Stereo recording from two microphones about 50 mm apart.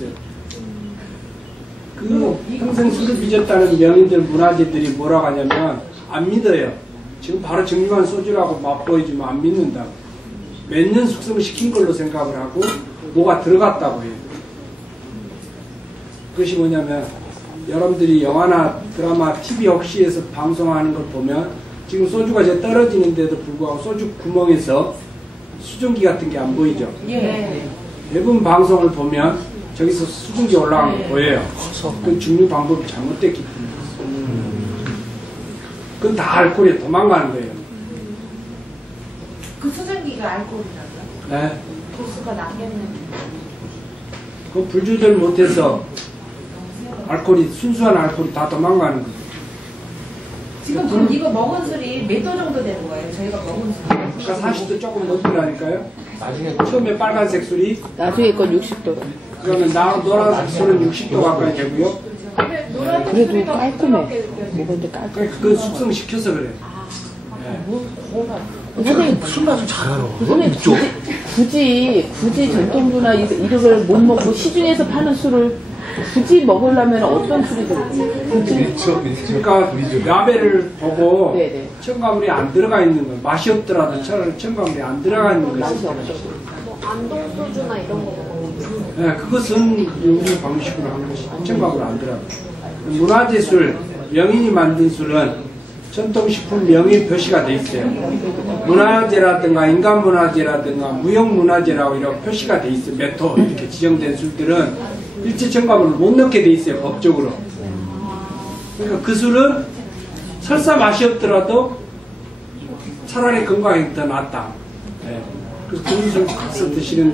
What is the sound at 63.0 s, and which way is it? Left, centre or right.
Speech, right.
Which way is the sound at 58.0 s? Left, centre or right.
Right.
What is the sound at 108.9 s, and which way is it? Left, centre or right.
A man's voice, centre.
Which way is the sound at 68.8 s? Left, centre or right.
Right.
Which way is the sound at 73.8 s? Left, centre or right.
Right.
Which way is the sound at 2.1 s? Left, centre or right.
Centre.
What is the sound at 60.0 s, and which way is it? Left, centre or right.
Speech, centre.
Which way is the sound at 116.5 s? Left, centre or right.
Centre.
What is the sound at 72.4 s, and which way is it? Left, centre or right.
A woman's voice, right.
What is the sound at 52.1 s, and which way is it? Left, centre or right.
Speech, right.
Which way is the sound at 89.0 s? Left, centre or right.
Centre.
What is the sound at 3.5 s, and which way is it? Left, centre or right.
A man's voice, centre.